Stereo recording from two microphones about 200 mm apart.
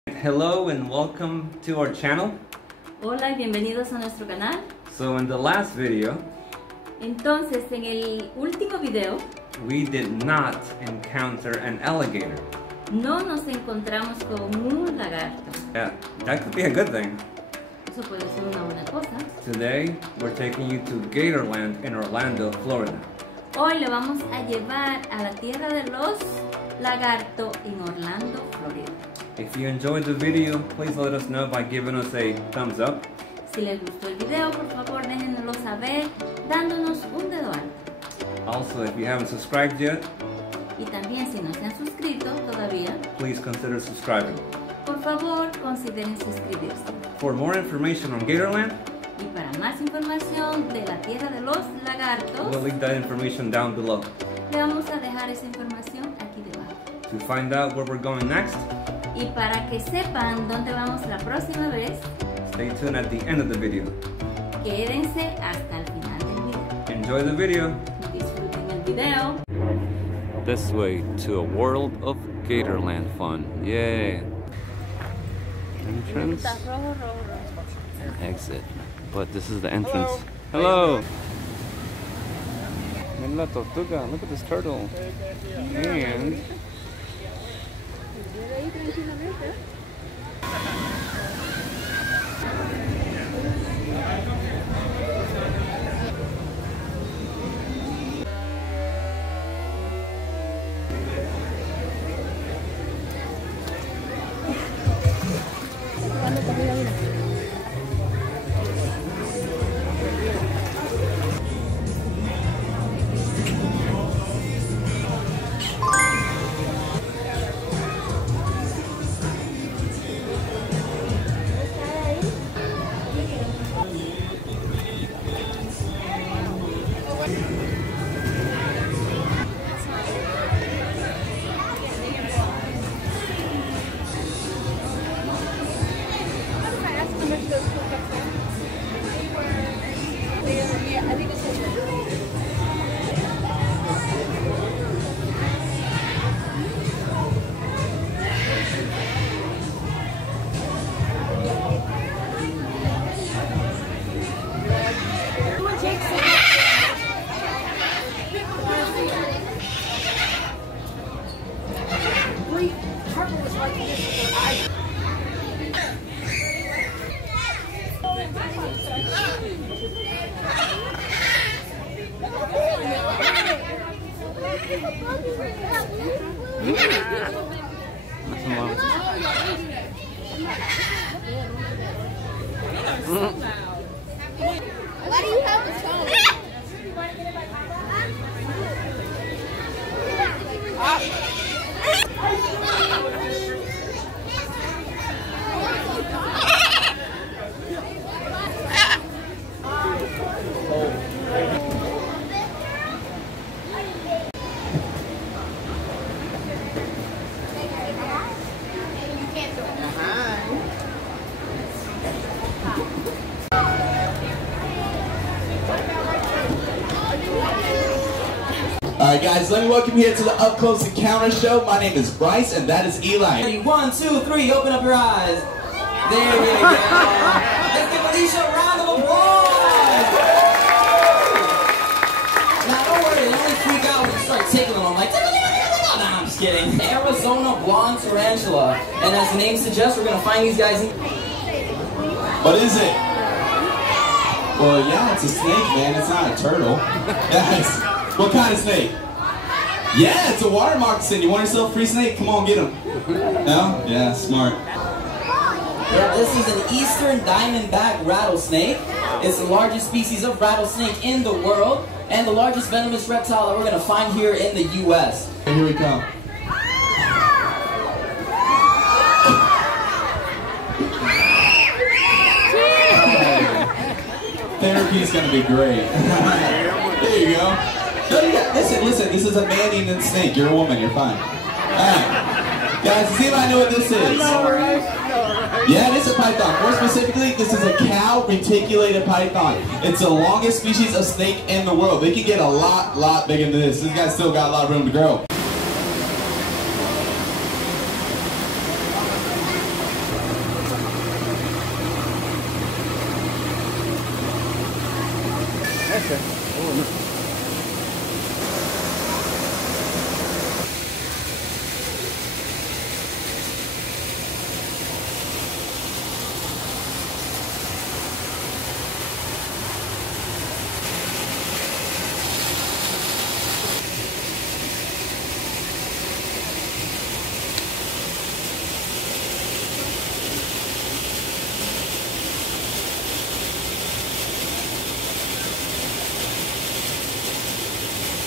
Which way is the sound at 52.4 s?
5° right (ahead or behind).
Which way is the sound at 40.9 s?
15° left (ahead or behind).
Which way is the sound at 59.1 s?
15° left (ahead or behind).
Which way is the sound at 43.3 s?
5° right (ahead or behind).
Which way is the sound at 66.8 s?
5° right (ahead or behind).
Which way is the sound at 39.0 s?
5° right (ahead or behind).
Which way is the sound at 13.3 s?
15° left (ahead or behind).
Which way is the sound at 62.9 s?
5° right (ahead or behind).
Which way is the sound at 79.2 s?
5° left (ahead or behind).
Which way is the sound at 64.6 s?
15° left (ahead or behind).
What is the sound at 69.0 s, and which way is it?
Speech, 20° left (ahead or behind).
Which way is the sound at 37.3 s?
15° left (ahead or behind).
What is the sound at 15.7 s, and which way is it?
A woman's voice, centre (ahead or behind).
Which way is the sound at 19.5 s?
5° right (ahead or behind).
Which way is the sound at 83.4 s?
Centre (ahead or behind).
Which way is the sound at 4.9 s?
5° right (ahead or behind).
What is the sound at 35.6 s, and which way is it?
A woman's voice, 15° left (ahead or behind).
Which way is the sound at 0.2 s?
5° right (ahead or behind).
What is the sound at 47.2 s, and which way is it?
Speech, 5° right (ahead or behind).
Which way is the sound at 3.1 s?
10° left (ahead or behind).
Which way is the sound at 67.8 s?
Centre (ahead or behind).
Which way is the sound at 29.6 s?
10° right (ahead or behind).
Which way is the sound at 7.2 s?
5° left (ahead or behind).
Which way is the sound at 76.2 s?
Centre (ahead or behind).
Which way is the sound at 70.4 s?
5° left (ahead or behind).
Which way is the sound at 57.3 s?
5° right (ahead or behind).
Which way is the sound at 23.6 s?
10° left (ahead or behind).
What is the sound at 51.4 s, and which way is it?
Speech, 15° left (ahead or behind).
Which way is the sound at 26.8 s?
15° left (ahead or behind).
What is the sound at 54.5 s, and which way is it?
Speech, 15° left (ahead or behind).